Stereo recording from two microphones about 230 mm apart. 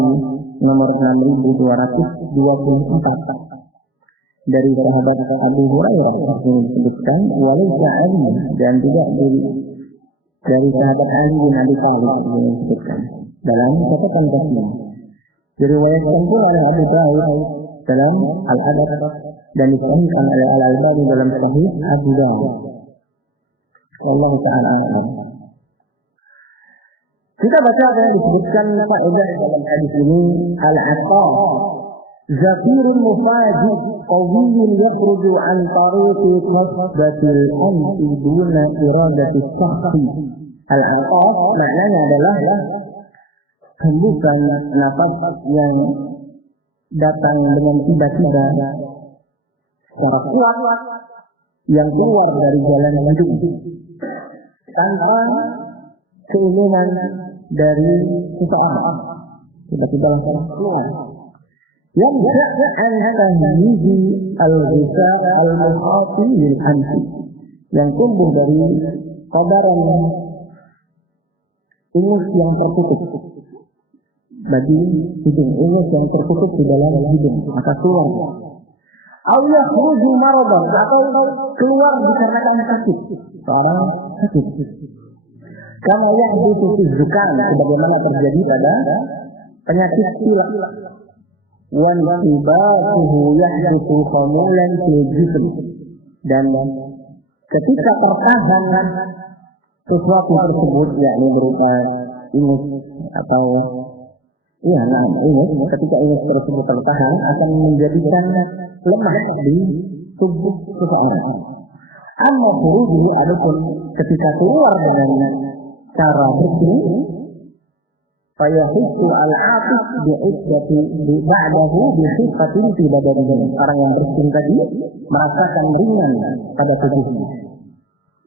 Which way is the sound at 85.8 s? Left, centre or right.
Right.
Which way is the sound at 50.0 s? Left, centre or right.
Right.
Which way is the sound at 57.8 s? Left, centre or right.
Right.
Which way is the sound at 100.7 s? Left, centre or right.
Right.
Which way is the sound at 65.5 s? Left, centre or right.
Right.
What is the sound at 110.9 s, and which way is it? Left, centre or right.
Speech, right.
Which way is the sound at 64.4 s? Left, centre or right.
Right.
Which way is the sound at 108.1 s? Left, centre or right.
Right.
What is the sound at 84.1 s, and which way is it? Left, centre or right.
Music, right.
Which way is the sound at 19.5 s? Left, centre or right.
Right.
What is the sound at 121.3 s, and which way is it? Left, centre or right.
Speech, right.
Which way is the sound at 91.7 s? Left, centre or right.
Right.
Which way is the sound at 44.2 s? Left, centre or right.
Right.